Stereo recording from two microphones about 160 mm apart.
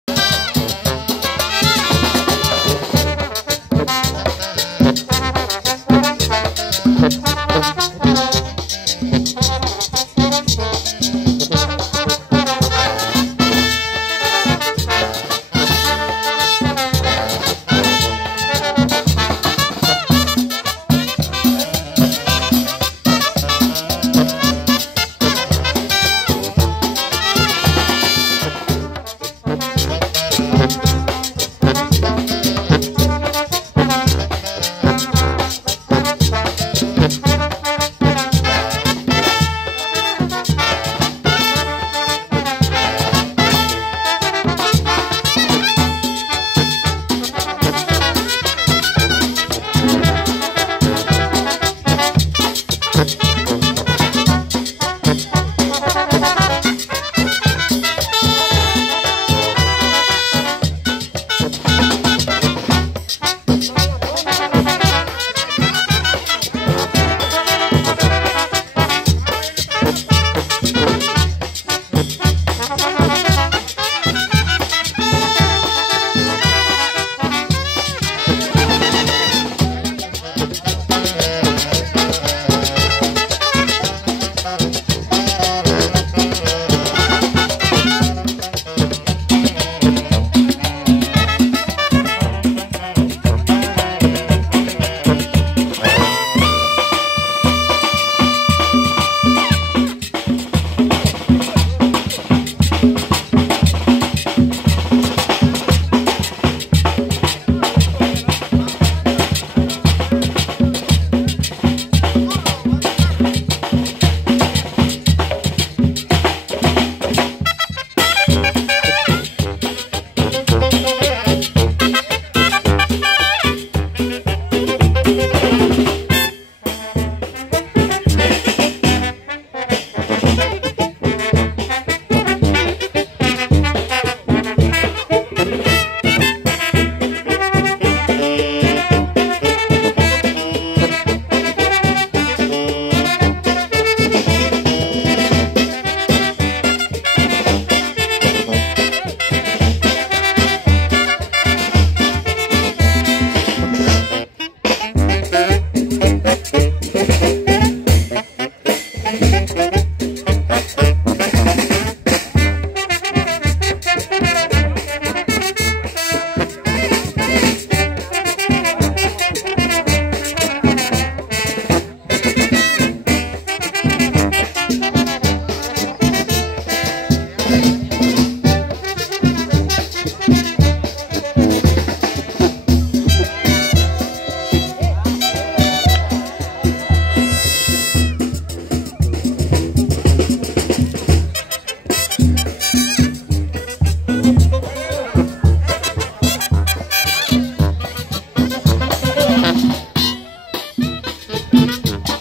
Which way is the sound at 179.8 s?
60° left (ahead or behind).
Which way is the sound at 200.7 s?
Centre (ahead or behind).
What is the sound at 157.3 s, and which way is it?
Music, 75° left (ahead or behind).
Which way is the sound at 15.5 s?
15° right (ahead or behind).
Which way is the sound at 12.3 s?
10° right (ahead or behind).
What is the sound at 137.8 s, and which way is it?
Music, 45° left (ahead or behind).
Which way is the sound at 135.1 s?
20° left (ahead or behind).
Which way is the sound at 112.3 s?
10° right (ahead or behind).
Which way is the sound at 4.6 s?
10° right (ahead or behind).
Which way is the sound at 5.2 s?
10° left (ahead or behind).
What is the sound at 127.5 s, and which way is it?
Music, 45° left (ahead or behind).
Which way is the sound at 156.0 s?
75° left (ahead or behind).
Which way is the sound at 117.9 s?
10° right (ahead or behind).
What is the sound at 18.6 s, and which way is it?
Music, 5° left (ahead or behind).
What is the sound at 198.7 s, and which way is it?
Music, 20° left (ahead or behind).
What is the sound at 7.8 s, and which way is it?
Music, 30° right (ahead or behind).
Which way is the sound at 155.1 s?
90° left.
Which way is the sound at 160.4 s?
65° left (ahead or behind).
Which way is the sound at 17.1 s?
10° right (ahead or behind).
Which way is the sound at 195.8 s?
40° left (ahead or behind).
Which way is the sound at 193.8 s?
45° left (ahead or behind).